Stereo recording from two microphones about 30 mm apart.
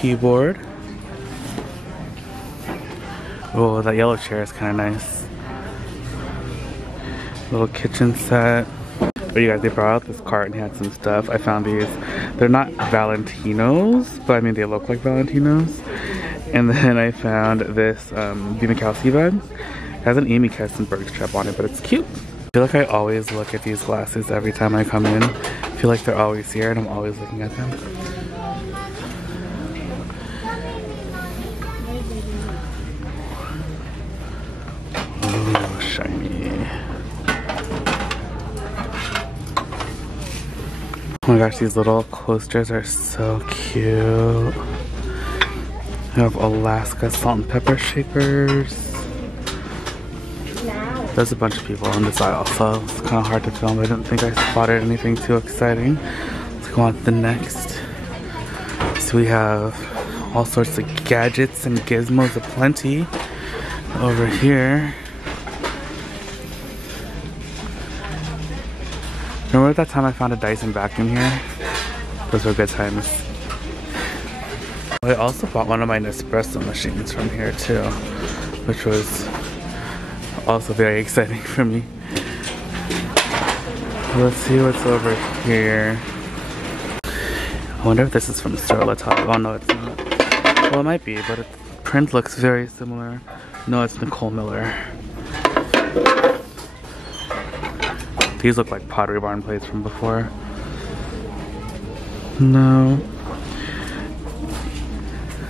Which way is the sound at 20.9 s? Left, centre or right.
Centre.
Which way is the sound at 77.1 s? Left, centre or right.
Centre.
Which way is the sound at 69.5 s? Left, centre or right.
Centre.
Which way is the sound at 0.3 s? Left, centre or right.
Centre.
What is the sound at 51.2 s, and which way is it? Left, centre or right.
Speech, left.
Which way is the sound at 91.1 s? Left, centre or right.
Centre.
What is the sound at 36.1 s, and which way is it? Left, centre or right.
Roaring cats, centre.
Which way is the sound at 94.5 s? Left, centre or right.
Left.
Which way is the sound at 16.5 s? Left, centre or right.
Left.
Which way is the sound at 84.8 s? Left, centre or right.
Centre.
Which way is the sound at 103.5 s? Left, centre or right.
Left.